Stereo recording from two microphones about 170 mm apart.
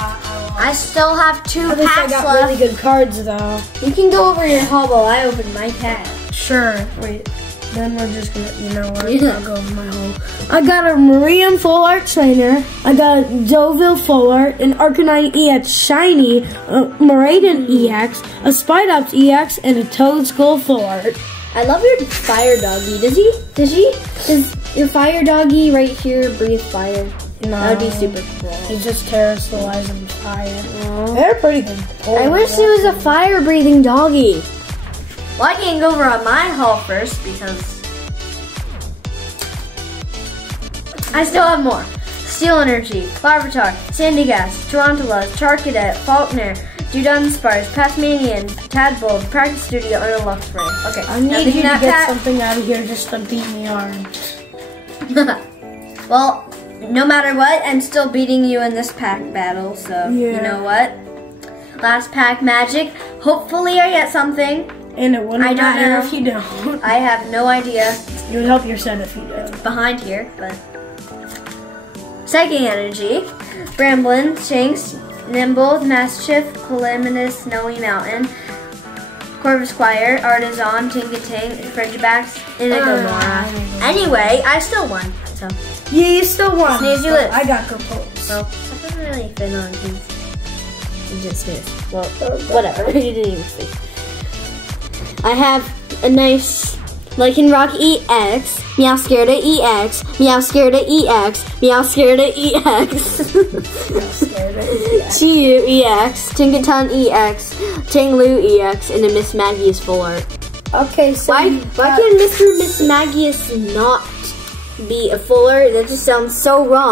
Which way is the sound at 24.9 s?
45° left (ahead or behind).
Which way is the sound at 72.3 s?
5° left (ahead or behind).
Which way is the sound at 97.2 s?
Centre (ahead or behind).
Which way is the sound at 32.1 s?
10° left (ahead or behind).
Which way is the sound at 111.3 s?
10° right (ahead or behind).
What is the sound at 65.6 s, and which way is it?
A woman's voice, 20° right (ahead or behind).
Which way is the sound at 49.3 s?
10° left (ahead or behind).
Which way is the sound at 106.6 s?
5° left (ahead or behind).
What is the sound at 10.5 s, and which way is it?
A child's voice, 15° right (ahead or behind).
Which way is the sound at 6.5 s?
10° right (ahead or behind).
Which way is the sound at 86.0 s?
20° right (ahead or behind).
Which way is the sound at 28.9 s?
10° right (ahead or behind).